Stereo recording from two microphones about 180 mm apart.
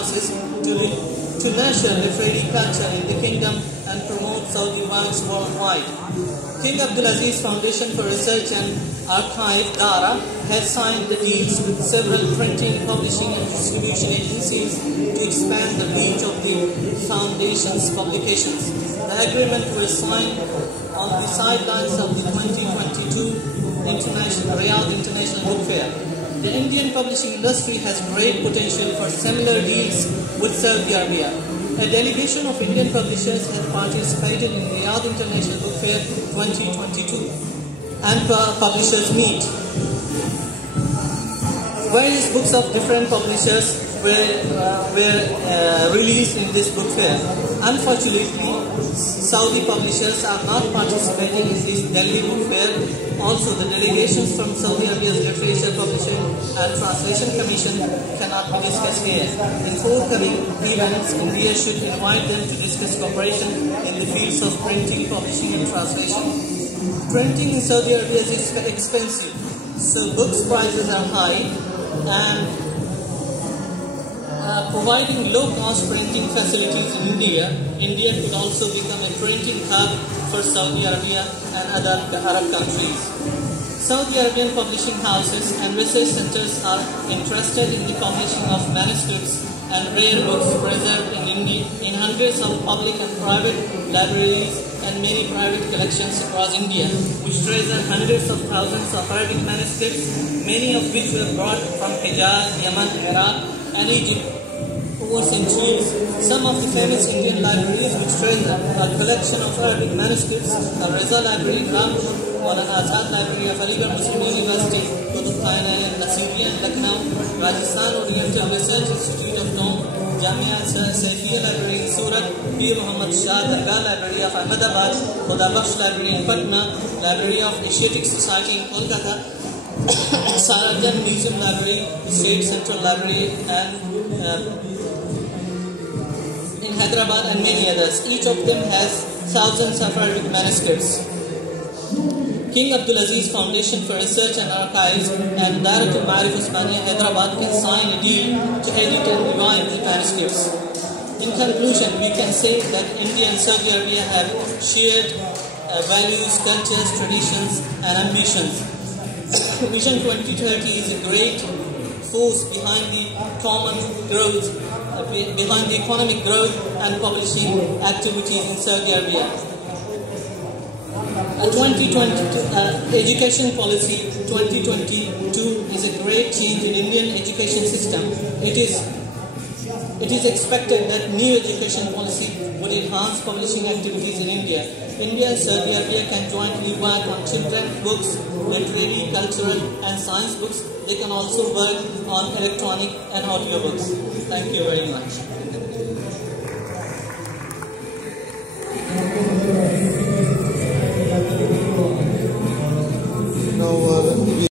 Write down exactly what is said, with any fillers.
is to, to nurture Ifradi culture in the kingdom and promote Saudi banks worldwide. King Abdulaziz Foundation for Research and Archive, Dara, has signed the deals with several printing, publishing and distribution agencies to expand the reach of the Foundation's publications. The agreement was signed on the sidelines of the twenty twenty-two International Riyadh International Book Fair. The Indian publishing industry has great potential for similar deals with Saudi Arabia. A delegation of Indian publishers has participated in Riyadh International Book Fair twenty twenty-two and publishers meet. Various books of different publishers were, uh, were uh, released in this book fair. Unfortunately, Saudi publishers are not participating in this Delhi book fair. Also, the delegations from Saudi Arabia's Literature Publishing and Translation Commission cannot be discussed here. In forthcoming events, India should invite them to discuss cooperation in the fields of printing, publishing and translation. Printing in Saudi Arabia is expensive, so books prices are high, and uh, providing low-cost printing facilities in India, India could also become a printing hub for Saudi Arabia and other Arab countries. Saudi Arabian publishing houses and research centers are interested in the publishing of manuscripts and rare books preserved in India in hundreds of public and private libraries and many private collections across India, which treasure hundreds of thousands of Arabic manuscripts, many of which were brought from Hijaz, Yemen, Iraq, and Egypt over centuries. Some of the famous Indian libraries which treasure a collection of Arabic manuscripts are Reza Library in Rampur, Maulana Azad Library of Aligarh Muslim University, Qutub Khana in Nasiriya in Lucknow, Rajasthan Oriental Research Institute of Nome, Jamia Saifia Library in Surat, Mir Muhammad Shah Dargah Library of Ahmedabad, Khuda Bakhsh Library in Patna, Library of Asiatic Society in Kolkata, Sarajan Museum Library, State Central Library and uh, in Hyderabad, and many others. Each of them has thousands of Arabic manuscripts. King Abdulaziz Foundation for Research and Archives and Daratul Ma'arif Osmania Hyderabad can sign a deal to edit and revive the manuscripts. In conclusion, we can say that India and Saudi Arabia have shared uh, values, cultures, traditions and ambitions. Vision twenty thirty is a great force behind the common growth, uh, behind the economic growth and publishing activities in Saudi Arabia. A twenty twenty-two uh, education policy twenty twenty-two is a great change in Indian education system. It is it is expected that new education policy would enhance publishing activities in India. India and Saudi Arabia can jointly work on children's books, literary, cultural and science books. They can also work on electronic and audio books. Thank you very much.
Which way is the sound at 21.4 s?
15° right (ahead or behind).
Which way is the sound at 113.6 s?
20° right (ahead or behind).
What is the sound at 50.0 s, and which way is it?
Speech, 15° right (ahead or behind).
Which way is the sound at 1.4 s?
15° right (ahead or behind).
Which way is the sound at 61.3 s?
15° right (ahead or behind).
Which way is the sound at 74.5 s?
20° right (ahead or behind).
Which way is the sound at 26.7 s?
15° right (ahead or behind).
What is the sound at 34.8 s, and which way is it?
A man's voice, 15° right (ahead or behind).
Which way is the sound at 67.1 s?
15° right (ahead or behind).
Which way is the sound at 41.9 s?
15° right (ahead or behind).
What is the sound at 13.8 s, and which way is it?
A woman's voice, 15° right (ahead or behind).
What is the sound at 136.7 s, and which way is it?
A man's voice, 20° right (ahead or behind).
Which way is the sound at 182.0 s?
20° right (ahead or behind).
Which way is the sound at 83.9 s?
20° right (ahead or behind).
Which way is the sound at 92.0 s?
25° right (ahead or behind).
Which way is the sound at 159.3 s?
20° right (ahead or behind).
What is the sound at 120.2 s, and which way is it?
A man's voice, 20° right (ahead or behind).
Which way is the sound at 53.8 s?
15° right (ahead or behind).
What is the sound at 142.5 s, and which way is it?
A man's voice, 20° right (ahead or behind).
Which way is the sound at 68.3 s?
15° right (ahead or behind).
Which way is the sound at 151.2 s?
20° right (ahead or behind).